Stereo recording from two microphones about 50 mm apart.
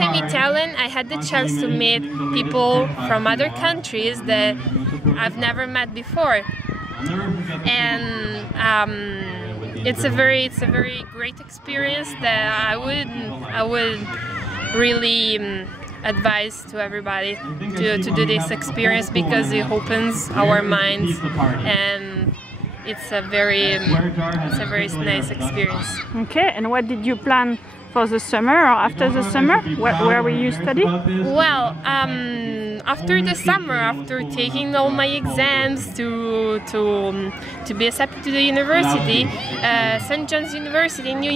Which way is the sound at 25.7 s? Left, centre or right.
Centre.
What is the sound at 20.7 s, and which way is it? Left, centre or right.
Speech, centre.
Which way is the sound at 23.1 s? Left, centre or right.
Centre.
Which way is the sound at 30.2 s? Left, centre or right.
Centre.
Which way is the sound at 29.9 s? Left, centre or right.
Centre.